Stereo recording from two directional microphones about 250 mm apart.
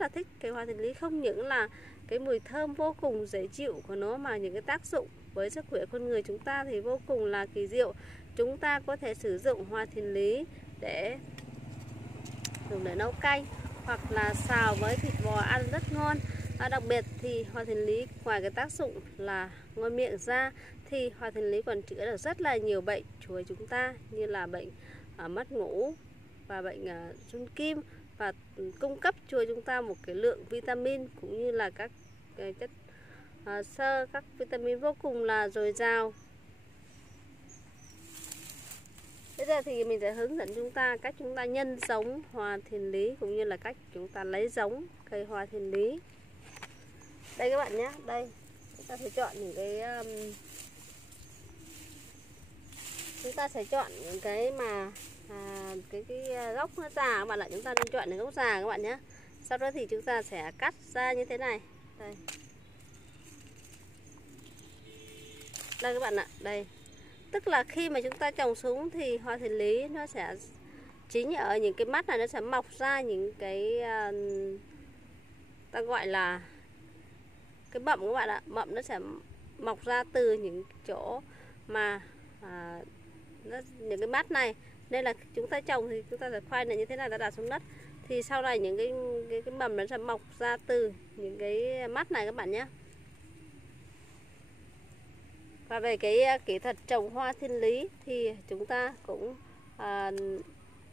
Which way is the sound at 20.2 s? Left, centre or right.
Centre.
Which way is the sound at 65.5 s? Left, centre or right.
Centre.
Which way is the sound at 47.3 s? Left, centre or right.
Centre.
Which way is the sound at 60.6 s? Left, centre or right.
Centre.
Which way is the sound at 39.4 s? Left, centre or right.
Centre.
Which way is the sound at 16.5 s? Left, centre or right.
Centre.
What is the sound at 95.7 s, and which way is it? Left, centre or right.
Speech, centre.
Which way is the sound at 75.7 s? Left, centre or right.
Centre.